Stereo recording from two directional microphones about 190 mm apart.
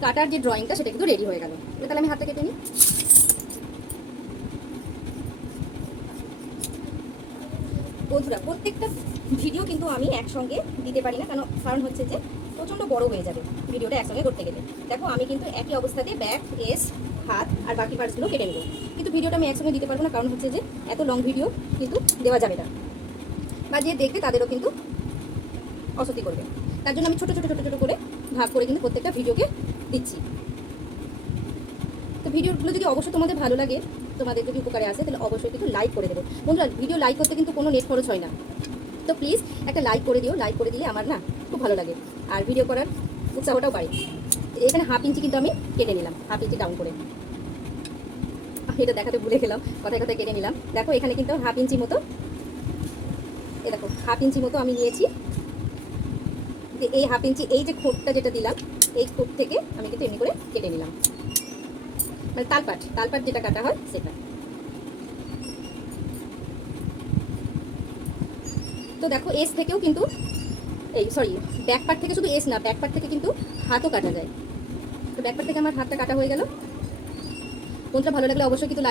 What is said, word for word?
কাটার যে ড্রয়িংটা সেটা কিন্তু রেডি হয়ে গেল। তাহলে আমি হাতে কেটে নিই। বন্ধুরা প্রত্যেকটা ভিডিও কিন্তু আমি একসঙ্গে দিতে পারি না, কারণ কারণ হচ্ছে যে প্রচণ্ড বড় হয়ে যাবে ভিডিওটা একসঙ্গে করতে গেলে। দেখো আমি কিন্তু একই অবস্থাতে ব্যাক, এস, হাত আর বাকি পার্টসগুলো কেটে নেব, কিন্তু ভিডিওটা আমি একসঙ্গে দিতে পারবো না, কারণ হচ্ছে যে এত লং ভিডিও কিন্তু দেওয়া যাবে না, বা যে দেখবে তাদেরও কিন্তু অস্বস্তি করবে। তার জন্য আমি ছোটো ছোটো ছোটো ছোটো করে ভাগ করে কিন্তু প্রত্যেকটা ভিডিওকে দিচ্ছি। তো ভিডিওগুলো যদি অবশ্যই তোমাদের ভালো লাগে, তোমাদের যদি উপকারে আসে, তাহলে অবশ্যই কিন্তু লাইক করে দেবে। বন্ধুরা ভিডিও লাইক করতে কিন্তু কোনো নেট খরচ হয় না, তো প্লিজ একটা লাইক করে দিও। লাইক করে দিলে আমার না খুব ভালো লাগে, আর ভিডিও করার উৎসাহটাও বাড়ে। এখানে হাফ ইঞ্চি কিন্তু আমি কেটে নিলাম, হাফ ইঞ্চি ডাউন করে। এটা দেখাতে ভুলে গেলাম, কথায় কথায় কেটে নিলাম। দেখো এখানে কিন্তু হাফ ইঞ্চি মতো, এ দেখো হাফ ইঞ্চি মতো আমি নিয়েছি। এই হাফ ইঞ্চি এই যে খোপটা যেটা দিলাম, এই খোপ থেকে আমি কিন্তু এমনি করে কেটে নিলাম, মানে তালপাট তালপাট যেটা কাটা হয় সেটা। তো দেখো এস থেকেও কিন্তু, এই সরি ব্যাক পার্ট থেকে শুধু এস না, ব্যাক পার্ট থেকে কিন্তু হাতও কাটা যায়। তো ব্যাক পার্ট থেকে আমার হাতটা কাটা হয়ে গেল। কোনটা ভালো লাগলে অবশ্যই কিন্তু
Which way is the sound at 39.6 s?
20° left (ahead or behind).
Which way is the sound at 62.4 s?
20° left (ahead or behind).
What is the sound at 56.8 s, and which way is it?
A woman's voice, 15° left (ahead or behind).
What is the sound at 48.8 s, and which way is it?
A woman's voice, 20° left (ahead or behind).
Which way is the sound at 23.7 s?
20° left (ahead or behind).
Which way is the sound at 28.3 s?
20° left (ahead or behind).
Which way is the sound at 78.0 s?
25° left (ahead or behind).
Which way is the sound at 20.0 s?
25° left (ahead or behind).